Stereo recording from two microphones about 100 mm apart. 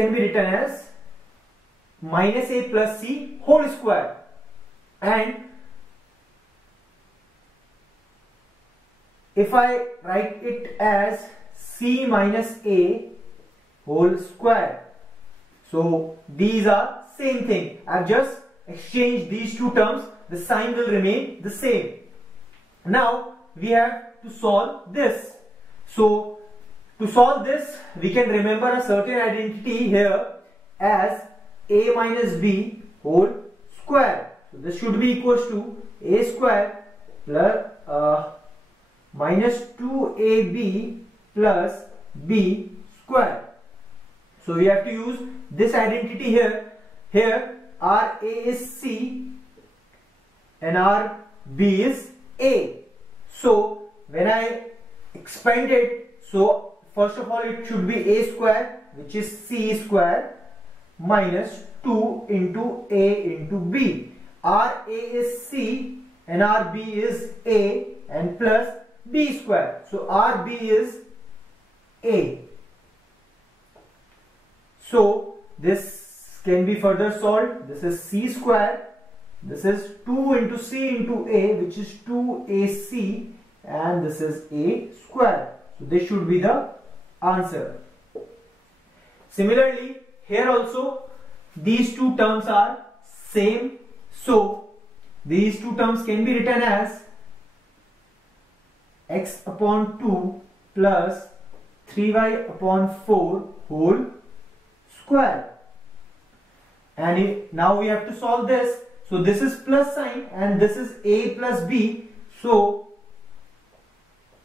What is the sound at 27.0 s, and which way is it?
A man's voice, 15° left (ahead or behind).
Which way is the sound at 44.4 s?
20° left (ahead or behind).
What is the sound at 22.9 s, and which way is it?
A man's voice, 15° left (ahead or behind).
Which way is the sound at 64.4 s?
15° left (ahead or behind).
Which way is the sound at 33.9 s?
15° left (ahead or behind).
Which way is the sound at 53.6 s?
20° left (ahead or behind).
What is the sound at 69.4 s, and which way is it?
Speech, 15° left (ahead or behind).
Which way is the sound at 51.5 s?
20° left (ahead or behind).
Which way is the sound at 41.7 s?
15° left (ahead or behind).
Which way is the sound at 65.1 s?
20° left (ahead or behind).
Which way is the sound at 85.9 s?
15° left (ahead or behind).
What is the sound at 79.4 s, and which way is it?
Speech, 15° left (ahead or behind).